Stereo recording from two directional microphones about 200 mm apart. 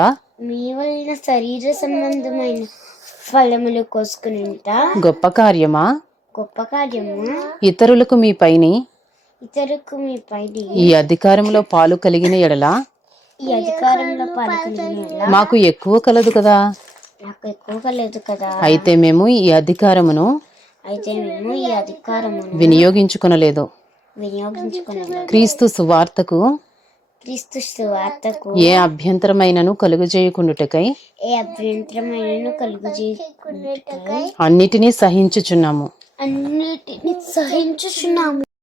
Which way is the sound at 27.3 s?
35° left (ahead or behind).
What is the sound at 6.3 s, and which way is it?
A woman's voice, 35° left (ahead or behind).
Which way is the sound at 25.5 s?
5° left (ahead or behind).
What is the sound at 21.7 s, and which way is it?
Child singing, 30° left (ahead or behind).